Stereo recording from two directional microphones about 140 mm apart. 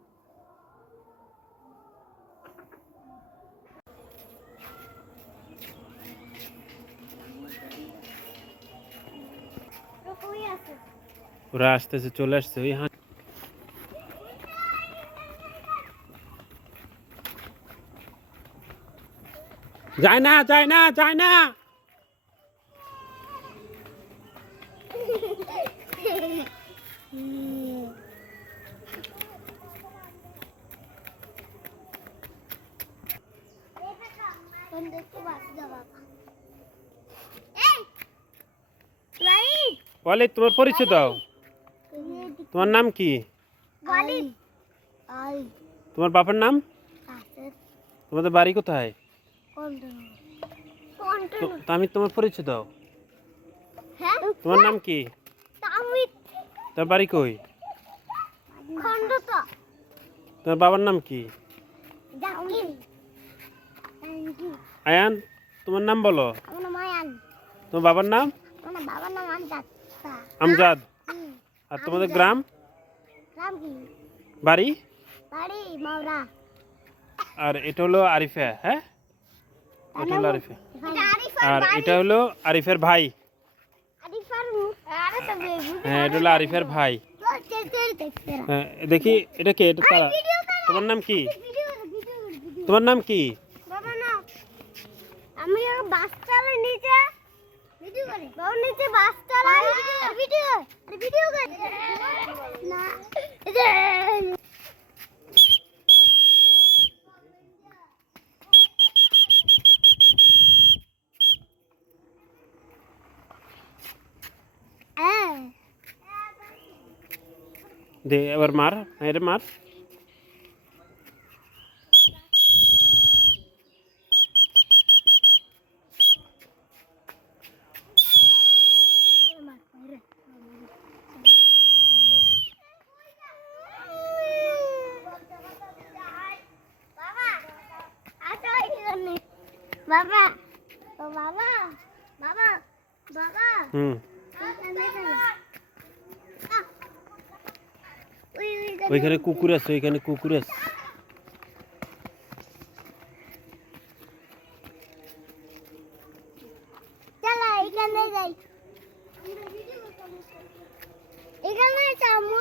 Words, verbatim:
ওরা আসতেছে, চলে আসছে ওই হাঁ যায় না যায় না যায় না ওয়ালি, তোমার পরিচয় দাও। তোমার নাম কি? তোমার বাবার নাম? তোমাদের বাড়ি কোথায়? আমি তোমার পরিচয় দাও। তোমার নাম কি? তোমার বাড়ি কই? তোমার বাবার নাম কি? আয়ান, তোমার নাম বলো। তোমার বাবার নাম? আমজাদ। আর তোমাদের গ্রাম? বাড়ি? আর এটা হলো আরিফা। হ্যাঁ, এটা হলো আরিফা। আর এটা হলো আরিফের ভাই। হ্যাঁ, এটা হলো আরিফের ভাই। হ্যাঁ, দেখি এটা কে? এটা তারা। তোমার নাম কি? তোমার নাম কি? আমি বাস চালাই নিচে ভিডিও করে। বাবা নিচে বাস চালাই ভিডিও আরে ভিডিও করে না। দে এবার মার, এর মার। বাবা বাবা বাবা বাবা হুম ওইখানে কুকুর আছে, ওইখানে কুকুর আছে। চলো এখানে যাই, এখানে যাই।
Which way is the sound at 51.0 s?
Centre (ahead or behind).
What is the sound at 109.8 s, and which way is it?
Whistle, 25° left (ahead or behind).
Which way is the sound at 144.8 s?
80° right.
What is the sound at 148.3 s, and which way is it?
Speech, 65° right (ahead or behind).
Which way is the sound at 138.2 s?
Centre (ahead or behind).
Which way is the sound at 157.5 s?
15° right (ahead or behind).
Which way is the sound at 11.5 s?
Centre (ahead or behind).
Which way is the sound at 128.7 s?
20° left (ahead or behind).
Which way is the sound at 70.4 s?
10° left (ahead or behind).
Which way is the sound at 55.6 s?
Centre (ahead or behind).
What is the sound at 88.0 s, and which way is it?
A child's voice, 45° right (ahead or behind).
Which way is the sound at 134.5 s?
25° right (ahead or behind).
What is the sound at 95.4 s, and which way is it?
A child's voice, 10° right (ahead or behind).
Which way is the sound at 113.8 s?
55° right (ahead or behind).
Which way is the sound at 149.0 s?
5° left (ahead or behind).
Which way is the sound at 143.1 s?
85° right.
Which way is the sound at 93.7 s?
Centre (ahead or behind).